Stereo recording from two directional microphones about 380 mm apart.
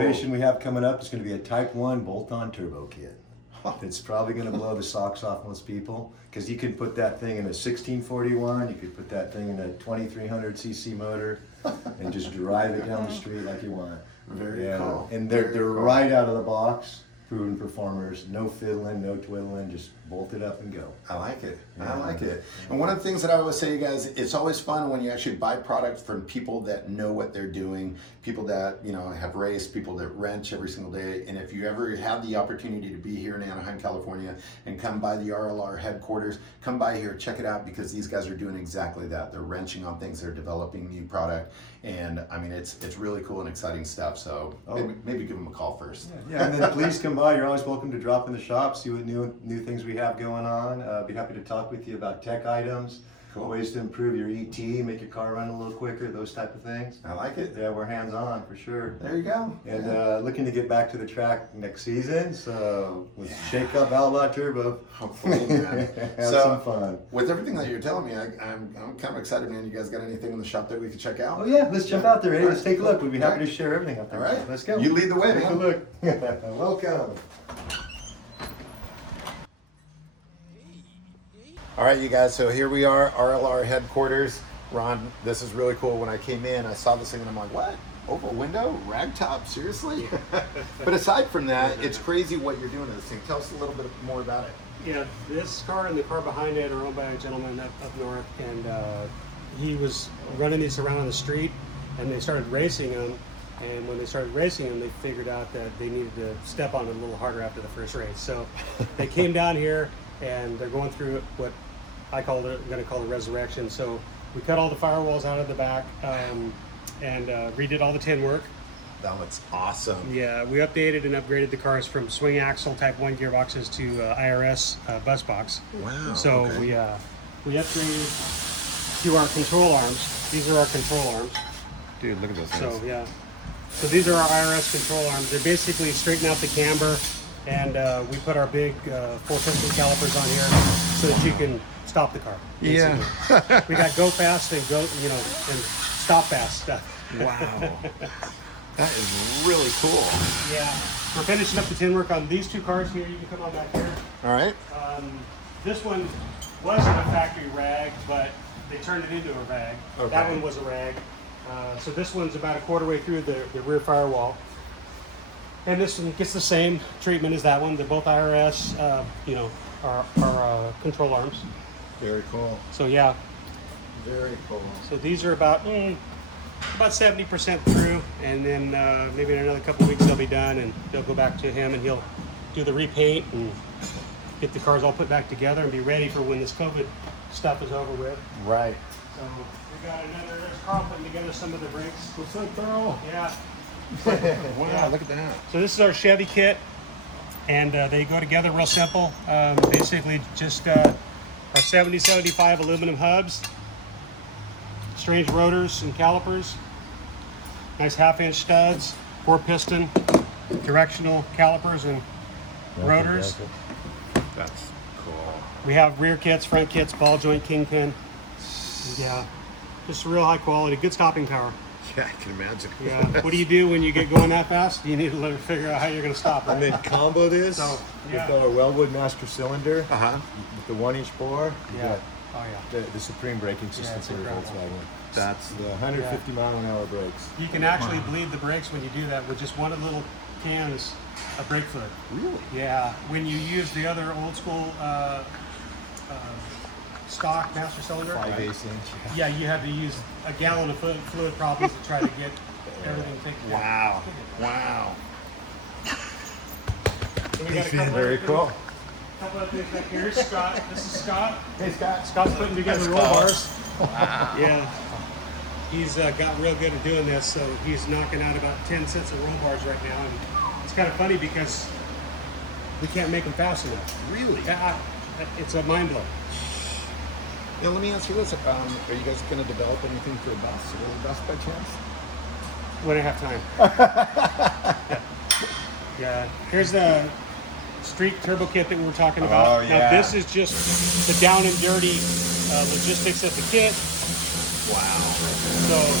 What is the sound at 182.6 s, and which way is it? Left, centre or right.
Speech, centre.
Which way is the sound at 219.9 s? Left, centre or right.
Centre.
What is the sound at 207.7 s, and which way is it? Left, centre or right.
Speech, right.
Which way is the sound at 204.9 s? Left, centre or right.
Right.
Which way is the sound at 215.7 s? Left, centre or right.
Right.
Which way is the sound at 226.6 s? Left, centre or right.
Centre.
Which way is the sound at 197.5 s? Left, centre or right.
Right.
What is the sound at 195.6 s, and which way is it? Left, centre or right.
Speech, right.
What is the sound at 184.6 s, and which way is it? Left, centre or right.
Speech, right.